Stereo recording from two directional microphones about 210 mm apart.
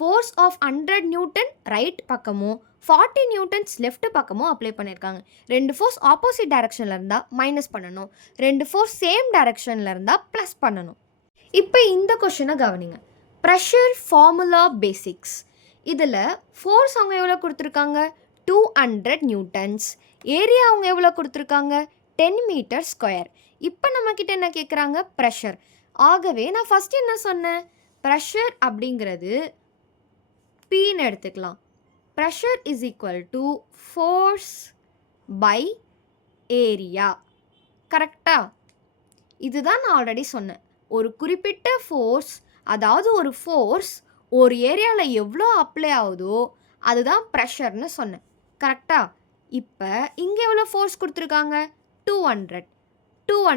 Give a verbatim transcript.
Force of hundred Newton right பக்கமும் forty Newton's left பக்கமும் apply பண்ணியிருக்காங்க. ரெண்டு ஃபோர்ஸ் ஆப்போசிட் டைரக்ஷனில் இருந்தால் மைனஸ் பண்ணணும், ரெண்டு ஃபோர்ஸ் சேம் டைரக்ஷனில் இருந்தால் ப்ளஸ் பண்ணணும். இப்போ இந்த கொஷனை கவனிங்க. Pressure formula basics. இதில் ஃபோர்ஸ் அவங்க எவ்வளோ கொடுத்துருக்காங்க, டூ ஹண்ட்ரட் நியூட்டன்ஸ். ஏரியா அவங்க எவ்வளோ கொடுத்துருக்காங்க, டென் மீட்டர் ஸ்கொயர். இப்போ நம்மக்கிட்ட என்ன கேட்குறாங்க, ப்ரெஷர். ஆகவே நான் ஃபஸ்ட்டு என்ன சொன்னேன், ப்ரெஷர் அப்படிங்கிறது Pன்னு எடுத்துக்கலாம். Pressure is equal to force by area. கரெக்டாக? இதுதான் நான் ஆல்ரெடி சொன்னேன். ஒரு குறிப்பிட்ட ஃபோர்ஸ், அதாவது ஒரு ஃபோர்ஸ் ஒரு ஏரியாவில் எவ்வளோ அப்ளை ஆகுதோ அதுதான் ப்ரெஷர்னு சொன்னேன். கரெக்டாக? இப்போ இங்கே எவ்வளோ ஃபோர்ஸ் கொடுத்துருக்காங்க, டூ ஹண்ட்ரட். Two hundred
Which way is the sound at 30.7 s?
45° left (ahead or behind).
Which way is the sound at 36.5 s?
50° left (ahead or behind).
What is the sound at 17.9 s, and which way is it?
A woman's voice, 45° left (ahead or behind).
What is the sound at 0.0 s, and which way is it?
Speech, 50° left (ahead or behind).